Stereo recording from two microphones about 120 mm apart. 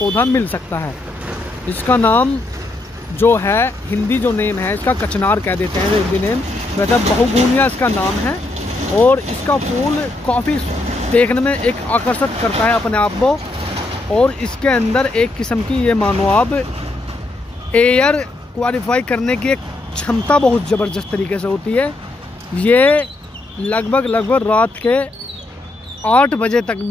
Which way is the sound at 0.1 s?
20° left (ahead or behind).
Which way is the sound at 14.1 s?
10° left (ahead or behind).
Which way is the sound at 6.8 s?
20° left (ahead or behind).